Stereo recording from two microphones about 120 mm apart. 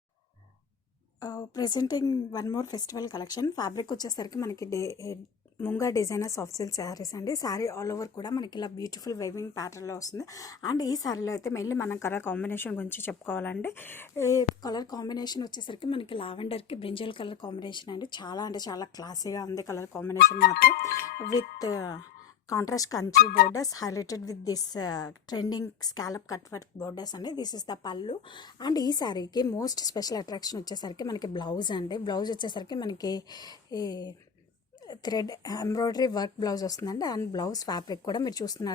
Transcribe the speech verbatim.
Presenting one more festival collection. Fabric వచ్చేసరికి మనకి day munga designer soft silk saris అండి. Sari all over కూడా మనకి ఇలా బ్యూటిఫుల్ వేవింగ్ ప్యాటర్న్లో వస్తుంది. అండ్ ఈ శారీలో అయితే మెయిన్లీ మనం కలర్ కాంబినేషన్ గురించి చెప్పుకోవాలండి. ఈ కలర్ కాంబినేషన్ వచ్చేసరికి మనకి లావెండర్కి బ్రింజల్ కలర్ కాంబినేషన్ అండి. చాలా అంటే చాలా క్లాసీగా ఉంది కలర్ కాంబినేషన్ మాత్రం. With contrast Kanchi borders highlighted with this trending scallop cut work borders అండి. దిస్ ఇస్ ద పళ్ళు. అండ్ ఈ శారీకి మోస్ట్ స్పెషల్ అట్రాక్షన్ వచ్చేసరికి మనకి బ్లౌజ్ అండి. బ్లౌజ్ వచ్చేసరికి మనకి ఈ థ్రెడ్ ఎంబ్రాయిడరీ వర్క్ బ్లౌజ్ వస్తుందండి. అండ్ బ్లౌజ్ ఫ్యాబ్రిక్ కూడా మీరు చూస్తున్నారు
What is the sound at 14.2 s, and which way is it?
A woman's voice, 25° left (ahead or behind).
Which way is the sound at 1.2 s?
35° left (ahead or behind).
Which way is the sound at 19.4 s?
25° left (ahead or behind).